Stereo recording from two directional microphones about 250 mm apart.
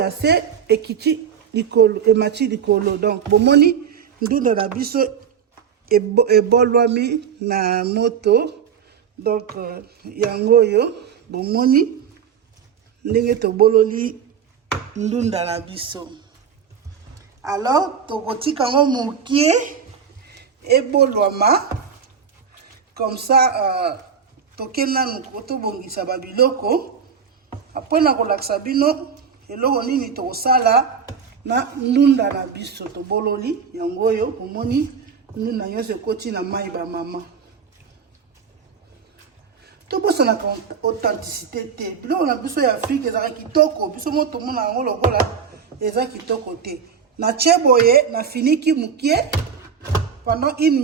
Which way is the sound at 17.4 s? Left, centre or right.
Centre.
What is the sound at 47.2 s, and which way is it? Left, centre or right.
Speech, right.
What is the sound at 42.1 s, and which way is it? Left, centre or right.
Speech, right.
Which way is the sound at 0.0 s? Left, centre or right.
Right.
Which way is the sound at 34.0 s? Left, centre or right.
Right.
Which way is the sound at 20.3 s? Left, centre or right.
Right.